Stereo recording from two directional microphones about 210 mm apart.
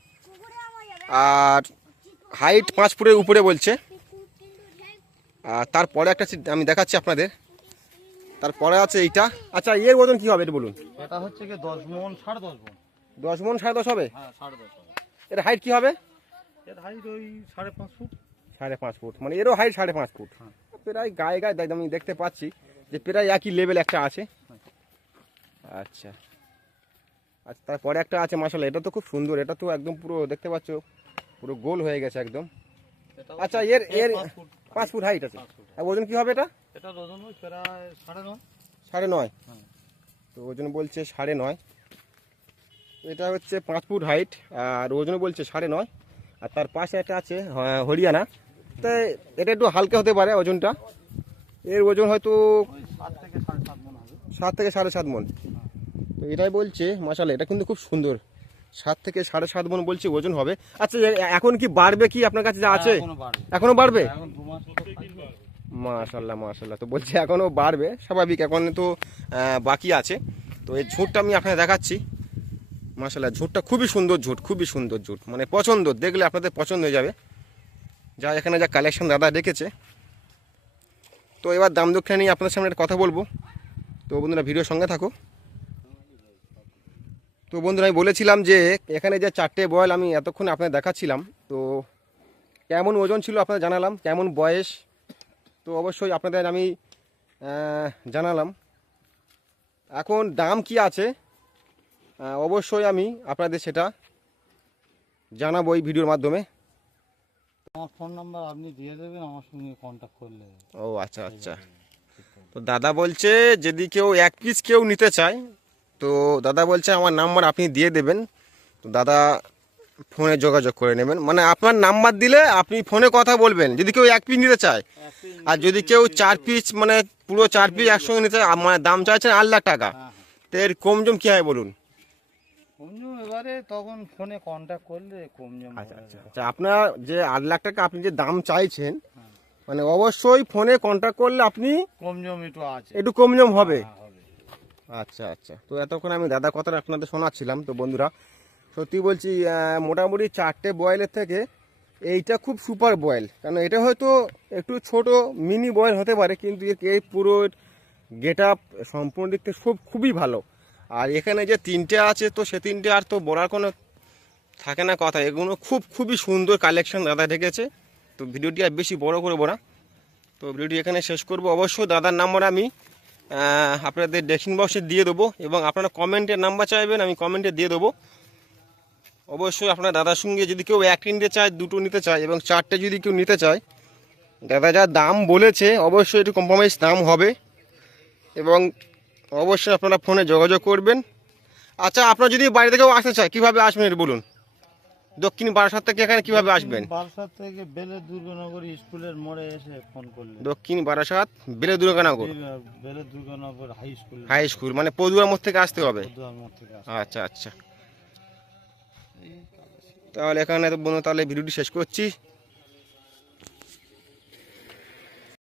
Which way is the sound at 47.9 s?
10° right (ahead or behind).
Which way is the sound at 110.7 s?
5° right (ahead or behind).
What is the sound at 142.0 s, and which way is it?
Speech, centre (ahead or behind).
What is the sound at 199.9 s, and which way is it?
Speech, centre (ahead or behind).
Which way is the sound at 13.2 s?
15° right (ahead or behind).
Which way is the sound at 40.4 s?
15° right (ahead or behind).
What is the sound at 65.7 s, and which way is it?
Speech, 10° right (ahead or behind).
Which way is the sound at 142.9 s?
15° right (ahead or behind).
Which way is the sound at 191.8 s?
Centre (ahead or behind).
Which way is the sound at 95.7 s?
5° right (ahead or behind).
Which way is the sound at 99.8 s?
5° right (ahead or behind).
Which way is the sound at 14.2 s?
15° left (ahead or behind).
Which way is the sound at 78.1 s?
5° right (ahead or behind).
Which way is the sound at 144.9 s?
15° right (ahead or behind).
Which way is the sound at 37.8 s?
20° left (ahead or behind).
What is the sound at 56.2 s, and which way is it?
Speech, 20° right (ahead or behind).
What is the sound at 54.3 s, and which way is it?
Speech, 10° right (ahead or behind).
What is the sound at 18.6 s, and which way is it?
Speech, 10° right (ahead or behind).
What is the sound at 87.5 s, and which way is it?
Speech, centre (ahead or behind).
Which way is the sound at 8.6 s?
15° right (ahead or behind).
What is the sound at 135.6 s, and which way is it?
Speech, 10° right (ahead or behind).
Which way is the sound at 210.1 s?
5° right (ahead or behind).